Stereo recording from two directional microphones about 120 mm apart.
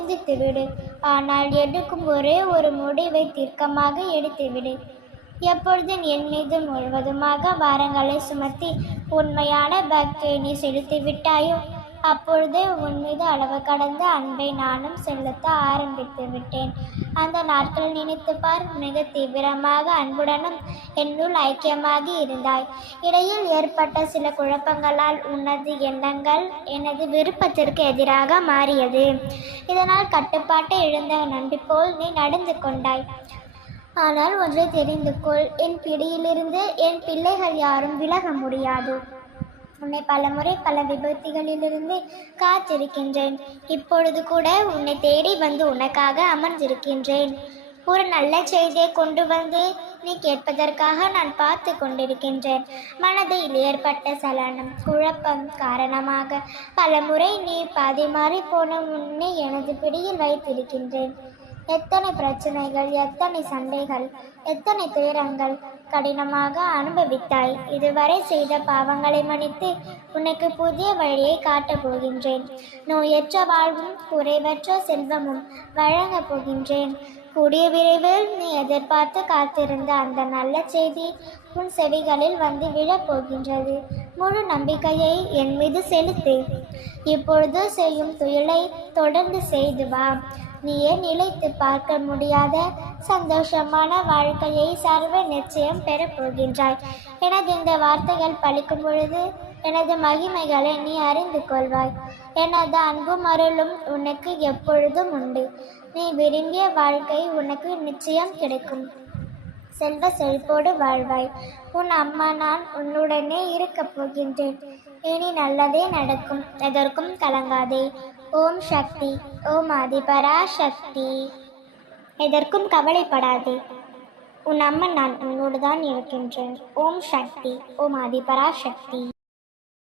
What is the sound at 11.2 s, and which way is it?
A child's voice, 50° right (ahead or behind).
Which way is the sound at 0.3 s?
40° right (ahead or behind).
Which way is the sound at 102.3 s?
40° right (ahead or behind).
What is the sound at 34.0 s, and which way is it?
A child's voice, 50° right (ahead or behind).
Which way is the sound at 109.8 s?
40° right (ahead or behind).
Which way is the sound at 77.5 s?
75° right (ahead or behind).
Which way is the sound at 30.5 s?
55° right (ahead or behind).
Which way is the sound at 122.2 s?
65° right (ahead or behind).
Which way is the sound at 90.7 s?
35° right (ahead or behind).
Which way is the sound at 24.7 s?
70° right (ahead or behind).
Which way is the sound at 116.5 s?
55° right (ahead or behind).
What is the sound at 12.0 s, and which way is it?
A woman's voice, 40° right (ahead or behind).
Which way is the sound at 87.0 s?
40° right (ahead or behind).